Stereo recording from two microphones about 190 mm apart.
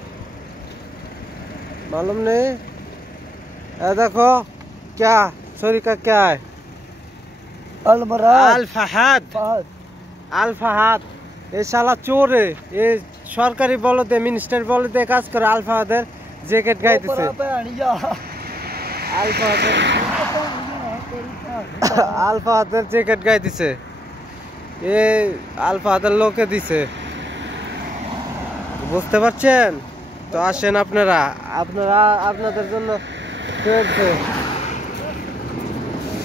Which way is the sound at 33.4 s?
70° right (ahead or behind).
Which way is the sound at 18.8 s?
55° right (ahead or behind).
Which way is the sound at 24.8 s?
5° right (ahead or behind).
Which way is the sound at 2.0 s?
15° right (ahead or behind).